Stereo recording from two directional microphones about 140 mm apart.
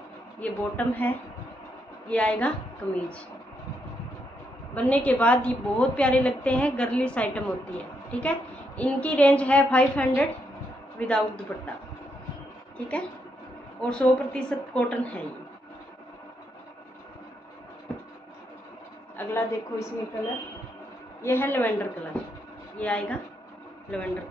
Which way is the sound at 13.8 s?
5° left (ahead or behind).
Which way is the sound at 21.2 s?
15° left (ahead or behind).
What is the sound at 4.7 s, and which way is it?
A woman's voice, 10° left (ahead or behind).